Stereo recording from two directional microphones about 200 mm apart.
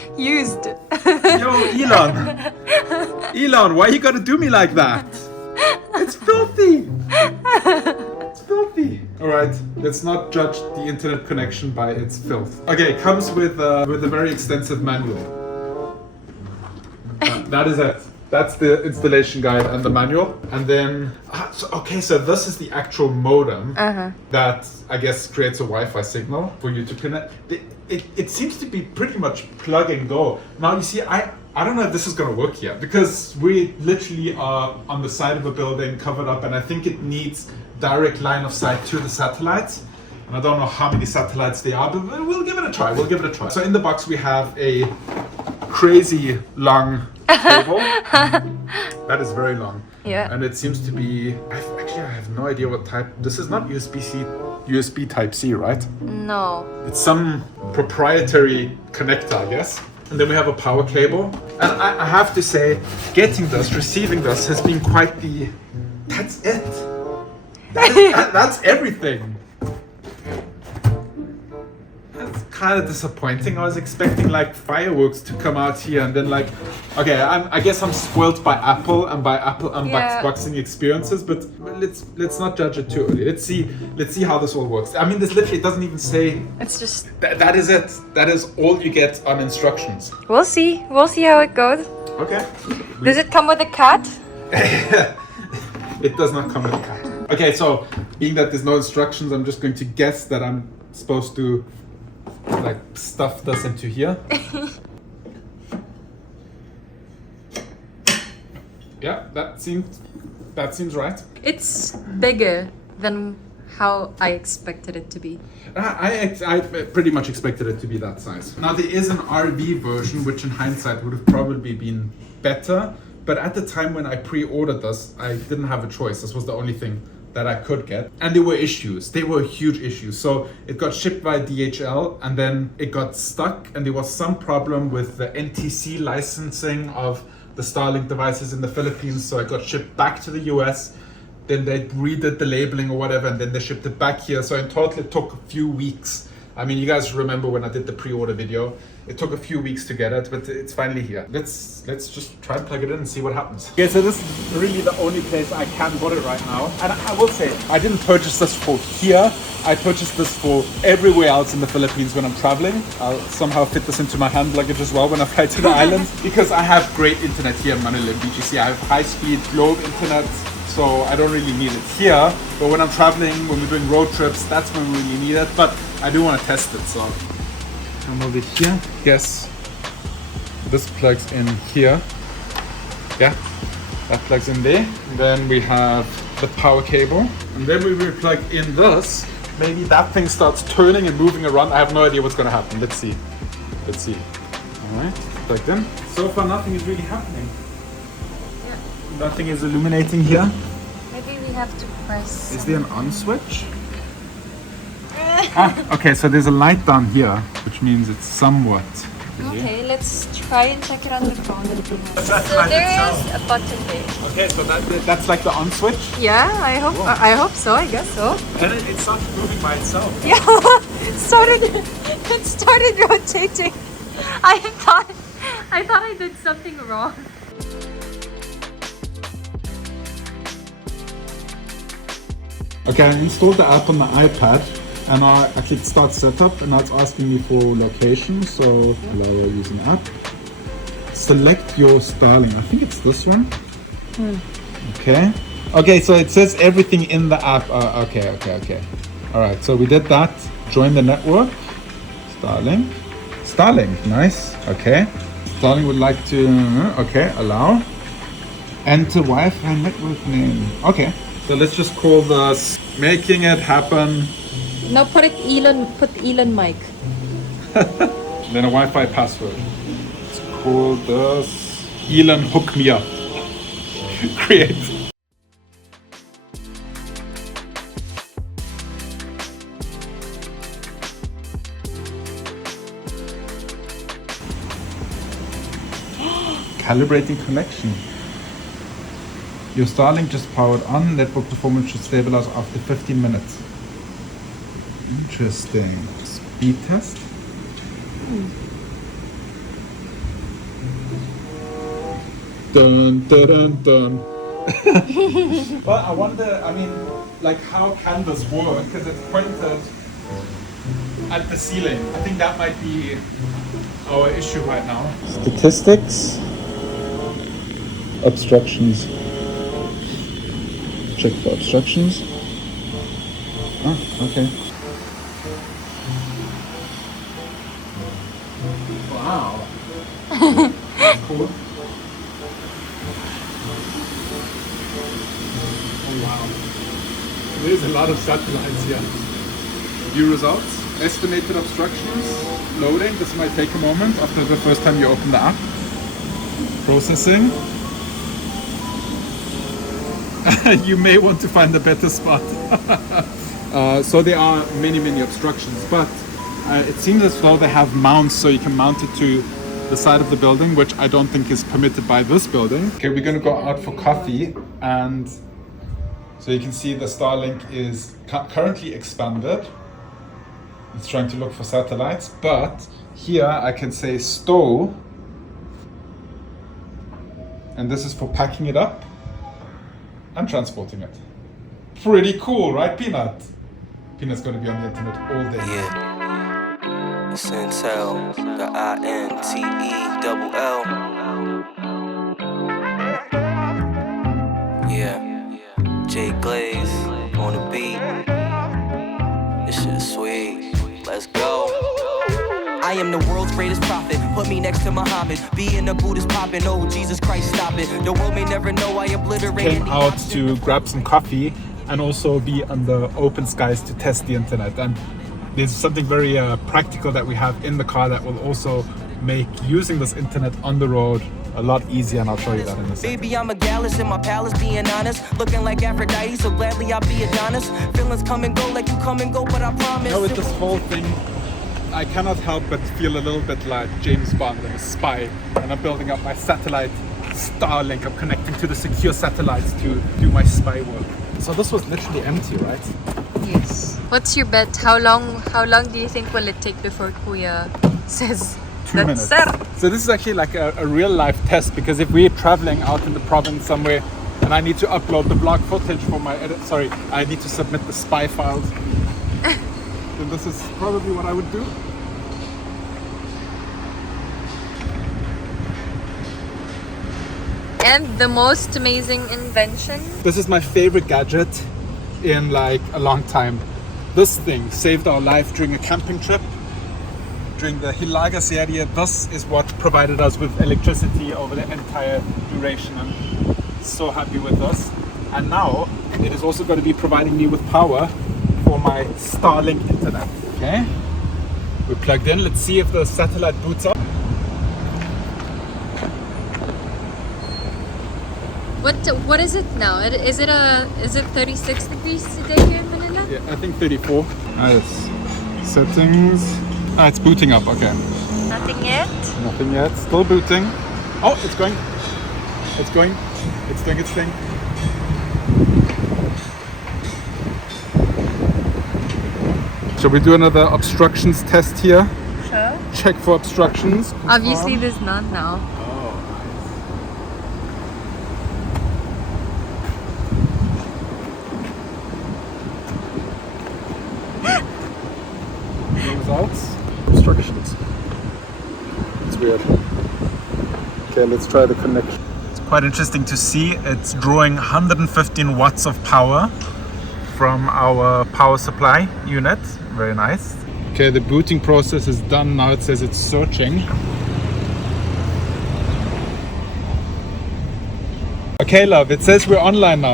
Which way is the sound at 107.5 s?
Centre (ahead or behind).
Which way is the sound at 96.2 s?
15° left (ahead or behind).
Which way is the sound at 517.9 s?
Centre (ahead or behind).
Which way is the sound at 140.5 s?
Centre (ahead or behind).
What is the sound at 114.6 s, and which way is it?
Speech, 5° left (ahead or behind).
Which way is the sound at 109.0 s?
Centre (ahead or behind).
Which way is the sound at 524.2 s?
15° left (ahead or behind).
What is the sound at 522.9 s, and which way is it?
Speech, centre (ahead or behind).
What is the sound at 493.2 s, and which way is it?
Speech, 55° left (ahead or behind).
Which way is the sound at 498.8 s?
20° left (ahead or behind).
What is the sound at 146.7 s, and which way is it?
Speech, 5° left (ahead or behind).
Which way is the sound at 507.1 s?
30° right (ahead or behind).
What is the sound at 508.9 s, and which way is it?
Speech, 5° left (ahead or behind).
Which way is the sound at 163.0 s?
5° left (ahead or behind).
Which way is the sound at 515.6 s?
Centre (ahead or behind).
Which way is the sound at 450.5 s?
5° left (ahead or behind).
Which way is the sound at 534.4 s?
10° left (ahead or behind).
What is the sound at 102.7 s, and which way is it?
Speech, centre (ahead or behind).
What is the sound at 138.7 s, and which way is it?
Speech, 15° left (ahead or behind).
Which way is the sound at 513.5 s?
Centre (ahead or behind).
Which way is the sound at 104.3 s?
15° left (ahead or behind).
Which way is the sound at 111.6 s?
20° left (ahead or behind).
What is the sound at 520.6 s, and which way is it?
Speech, centre (ahead or behind).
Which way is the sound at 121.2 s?
Centre (ahead or behind).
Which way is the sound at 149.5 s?
Centre (ahead or behind).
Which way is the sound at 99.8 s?
5° left (ahead or behind).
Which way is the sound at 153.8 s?
5° left (ahead or behind).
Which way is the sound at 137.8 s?
5° left (ahead or behind).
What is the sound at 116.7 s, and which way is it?
Speech, 5° left (ahead or behind).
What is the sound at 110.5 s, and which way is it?
Speech, centre (ahead or behind).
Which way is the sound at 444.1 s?
20° left (ahead or behind).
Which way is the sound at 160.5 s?
20° left (ahead or behind).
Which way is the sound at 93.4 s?
5° left (ahead or behind).